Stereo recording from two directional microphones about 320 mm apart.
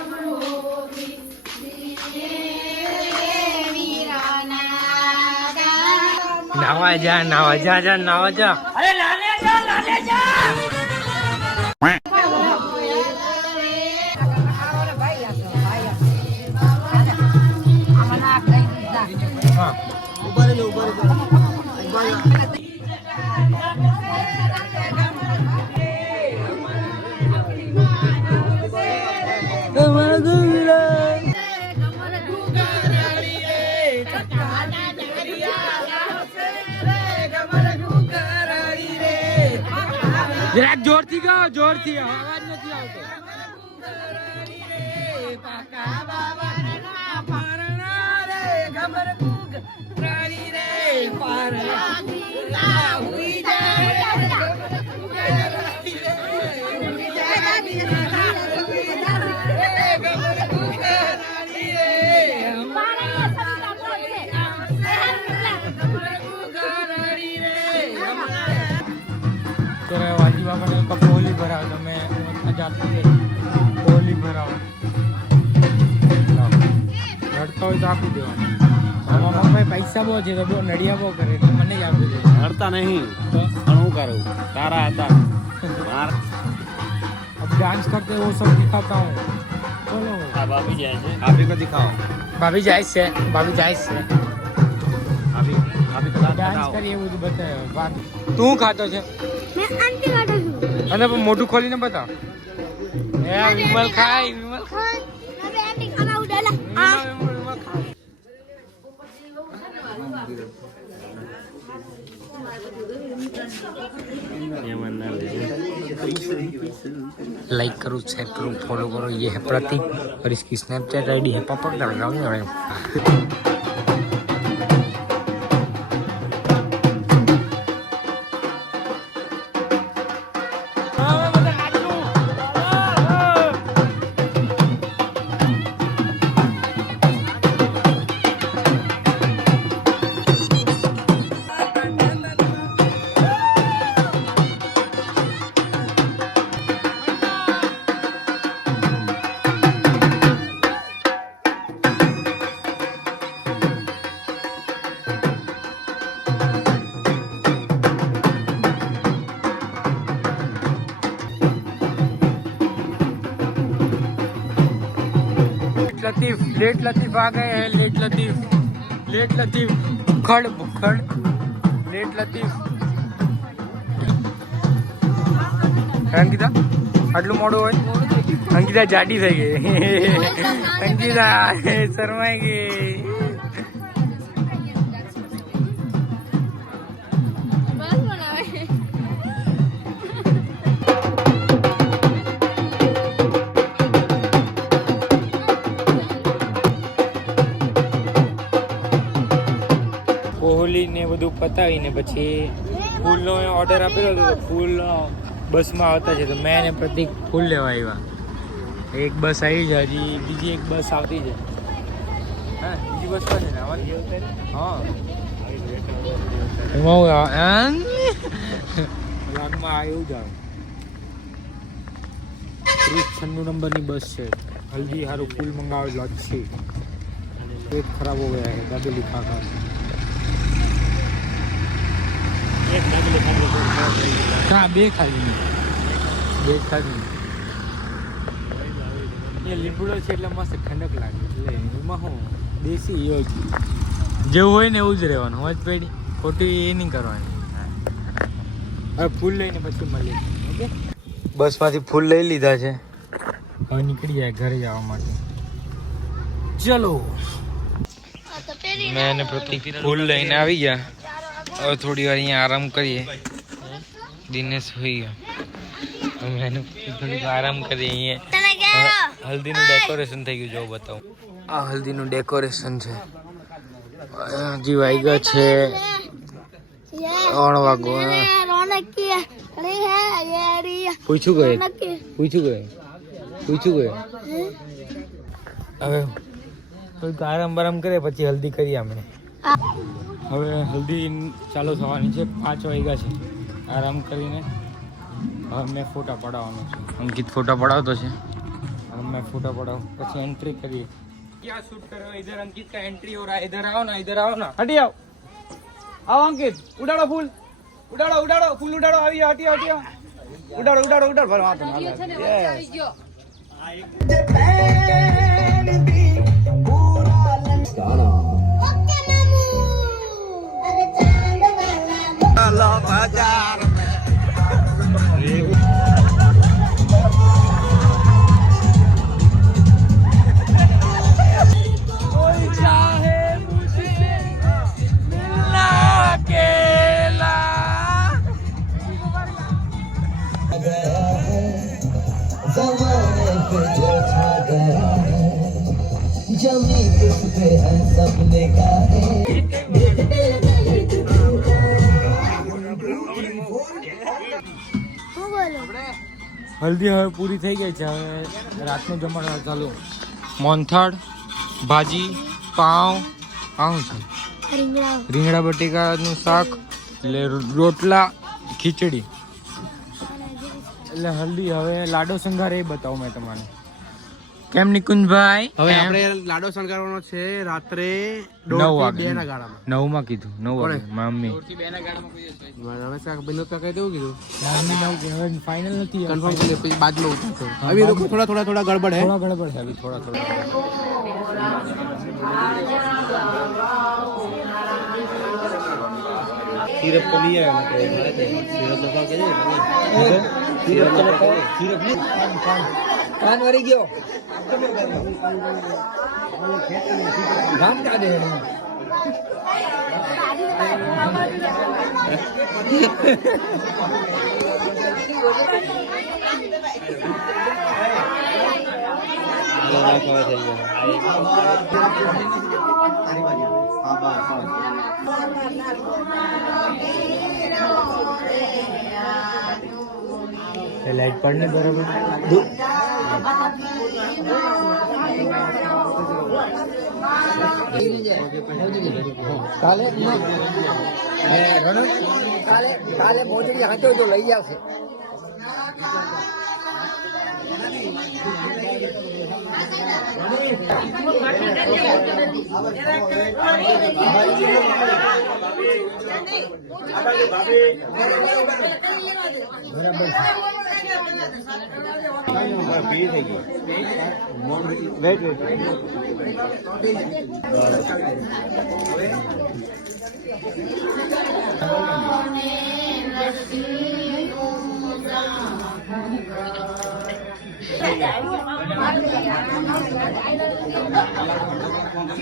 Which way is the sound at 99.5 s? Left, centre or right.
Right.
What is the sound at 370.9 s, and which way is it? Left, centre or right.
Speech, centre.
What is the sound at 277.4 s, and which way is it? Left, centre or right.
A child's voice, centre.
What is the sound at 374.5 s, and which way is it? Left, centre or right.
Speech, centre.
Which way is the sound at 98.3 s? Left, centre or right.
Centre.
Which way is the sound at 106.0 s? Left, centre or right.
Centre.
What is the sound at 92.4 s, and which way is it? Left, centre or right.
Speech, centre.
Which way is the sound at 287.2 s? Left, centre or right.
Centre.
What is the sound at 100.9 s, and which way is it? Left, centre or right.
A man's voice, centre.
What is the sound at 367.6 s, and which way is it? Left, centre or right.
Speech, centre.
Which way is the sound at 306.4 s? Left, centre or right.
Centre.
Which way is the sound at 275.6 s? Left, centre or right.
Centre.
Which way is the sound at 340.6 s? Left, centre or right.
Centre.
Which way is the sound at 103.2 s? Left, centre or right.
Centre.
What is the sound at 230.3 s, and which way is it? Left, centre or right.
Vehicle, left.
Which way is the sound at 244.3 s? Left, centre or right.
Centre.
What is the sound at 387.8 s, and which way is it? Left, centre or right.
Speech, centre.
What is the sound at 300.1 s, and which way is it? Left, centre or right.
Speech, centre.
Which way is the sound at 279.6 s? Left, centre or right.
Centre.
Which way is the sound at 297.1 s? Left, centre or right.
Centre.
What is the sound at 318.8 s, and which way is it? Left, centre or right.
Music, right.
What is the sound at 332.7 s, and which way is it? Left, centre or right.
Music, right.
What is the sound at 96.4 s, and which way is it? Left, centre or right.
Speech, centre.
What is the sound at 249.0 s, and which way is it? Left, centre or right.
Speech, centre.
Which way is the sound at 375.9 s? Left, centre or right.
Left.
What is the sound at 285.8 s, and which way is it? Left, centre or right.
A child's voice, centre.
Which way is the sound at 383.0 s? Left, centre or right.
Centre.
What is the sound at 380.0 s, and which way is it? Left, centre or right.
Speech, centre.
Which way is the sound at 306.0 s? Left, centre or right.
Centre.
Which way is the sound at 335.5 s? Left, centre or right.
Centre.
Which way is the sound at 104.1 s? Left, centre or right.
Centre.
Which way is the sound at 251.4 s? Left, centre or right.
Centre.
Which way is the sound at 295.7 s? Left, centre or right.
Centre.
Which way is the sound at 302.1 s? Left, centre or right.
Centre.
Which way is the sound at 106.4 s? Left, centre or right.
Centre.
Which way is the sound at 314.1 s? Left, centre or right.
Right.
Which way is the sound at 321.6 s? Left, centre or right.
Right.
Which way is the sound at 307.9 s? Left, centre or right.
Centre.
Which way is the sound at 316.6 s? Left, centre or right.
Centre.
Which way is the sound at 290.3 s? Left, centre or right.
Centre.